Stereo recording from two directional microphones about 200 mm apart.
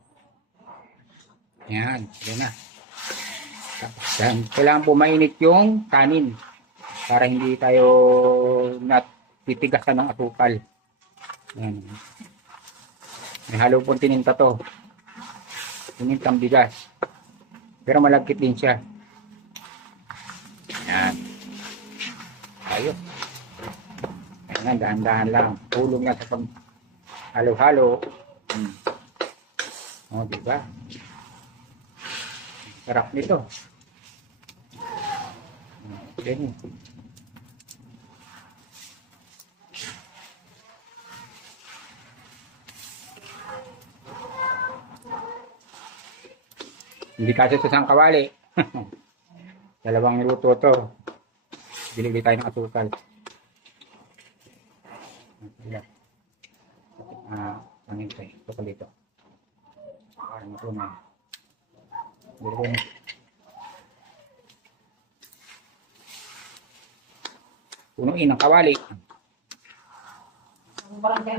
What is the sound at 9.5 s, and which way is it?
Speech, 60° right (ahead or behind).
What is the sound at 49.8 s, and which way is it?
Speech, 55° right (ahead or behind).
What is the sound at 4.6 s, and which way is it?
Speech, 60° right (ahead or behind).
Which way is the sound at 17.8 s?
60° right (ahead or behind).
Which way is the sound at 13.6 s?
60° right (ahead or behind).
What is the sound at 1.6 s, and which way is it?
Speech, 55° right (ahead or behind).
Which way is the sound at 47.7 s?
60° right (ahead or behind).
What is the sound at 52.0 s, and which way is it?
Speech, 55° right (ahead or behind).